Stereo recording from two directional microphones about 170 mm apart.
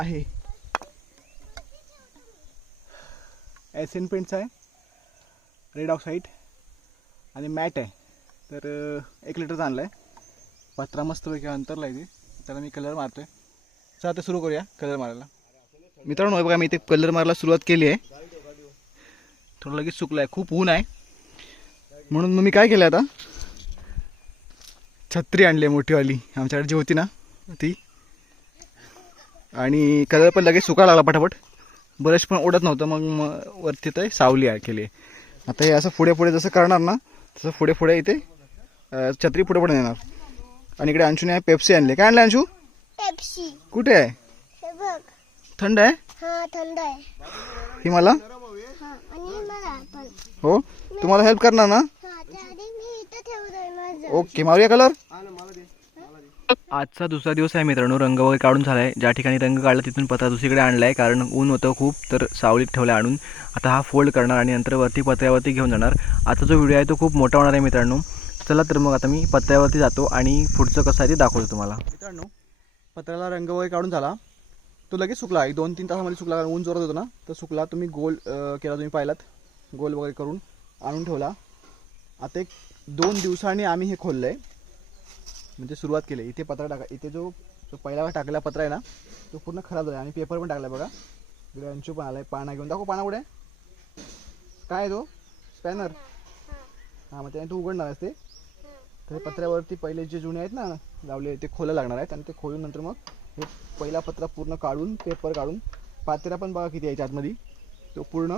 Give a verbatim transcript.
आहे. Asian paints आहे, red oxide आणि मॅट आहे. तर एक लिटरचा आणला आहे. पत्रा मस्तपैकी अंतरला आहे. त्याला मी कलर मारतोय. चला आता सुरू करूया कलर मारायला. मित्रांनो बघा मी इथे कलर मारायला सुरुवात केली आहे. थोडं लगेच सुकलं आहे, खूप ऊन आहे म्हणून मग मी काय केलं आता, छत्री आणली आहे मोठीवाली आमच्याकडे जी होती ना ती. आणि कलर पण लगेच सुकायला लागला पटापट. ब्रश पण ओढत नव्हतं. मग वरती ते सावली केली आहे. आता हे असं पुढे पुढे जसं करणार ना तसं पुढे पुढे इथे छत्री पुढे पुढे नेणार. आणि इकडे अंशूने पेप्सी आणली. काय आणलं अंशू? पेप्सी. कुठे आहे? थंड आहे. हां थंड आहे. ही मला हो तुम्हाला हेल्प करणार ना? Okay मारूया colour. आजचा दुसरा दिवस आहे मित्रांनो. रंग वगैरे काढून झाला आहे. ज्या ठिकाणी रंग काढला तिथून पत्रा दुसरीकडे आणला आहे कारण ऊन होतं खूप. तर सावलीत ठेवला आणून. आता हा फोल्ड करणार आणि नंतर वरती पत्र्यावरती घेऊन जाणार. आता जो व्हिडिओ आहे तो खूप मोठा होणार आहे मित्रांनो. चला तर मग आता मी पत्र्यावरती जातो आणि पुढचं कसं आहे ते दाखवतो तुम्हाला. मित्रांनो पत्र्याला रंग वगैरे काढून झाला. तो लगेच सुकला. एक दोन तीन तासामध्ये सुकला कारण ऊन जोरात होतं ना. तर सुकला. तुम्ही गोल केला, तुम्ही पाहिलात. गोल वगैरे करून आणून ठेवला. आता एक दोन दिवसांनी आम्ही हे खोललं आहे, म्हणजे सुरुवात केली. इथे पत्रा टाका. इथे जो जो पहिला टाकलेला पत्रा आहे ना तो पूर्ण खराब झाला. आणि पेपर पण टाकला बघा. इकडे अंशू पण आला आहे पाना घेऊन. दाखव पाना कुठे आहे? काय आहे तो? स्पॅनर. हां मग त्याने तू उघडणार असते. तर पत्र्यावरती पहिले जे जुने आहेत ना लावले ते खोलायला लागणार आहेत. आणि ते खोलून नंतर मग हे पहिला पत्रा पूर्ण काढून पेपर काढून पात्रा पण बघा किती यायच्या आतमध्ये तो पूर्ण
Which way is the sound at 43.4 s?
Centre (ahead or behind).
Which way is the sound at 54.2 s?
10° left (ahead or behind).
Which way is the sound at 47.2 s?
15° left (ahead or behind).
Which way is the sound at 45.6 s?
5° left (ahead or behind).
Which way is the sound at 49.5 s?
20° left (ahead or behind).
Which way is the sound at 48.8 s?
25° left (ahead or behind).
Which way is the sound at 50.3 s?
10° left (ahead or behind).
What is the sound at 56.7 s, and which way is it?
Speech, centre (ahead or behind).